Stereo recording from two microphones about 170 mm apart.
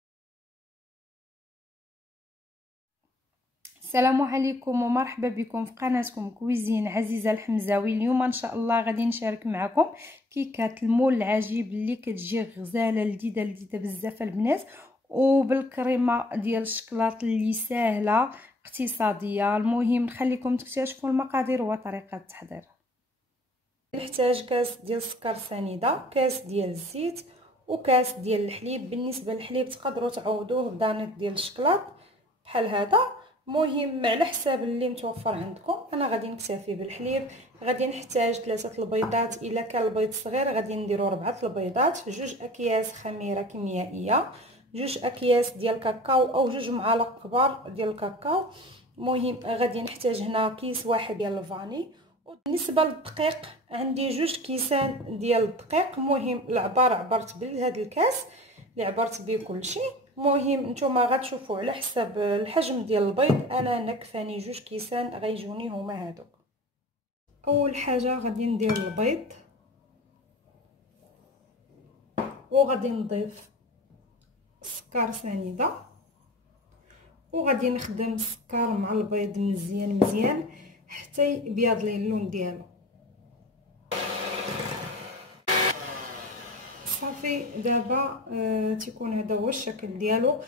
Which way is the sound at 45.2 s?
35° right (ahead or behind).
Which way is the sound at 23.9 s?
35° right (ahead or behind).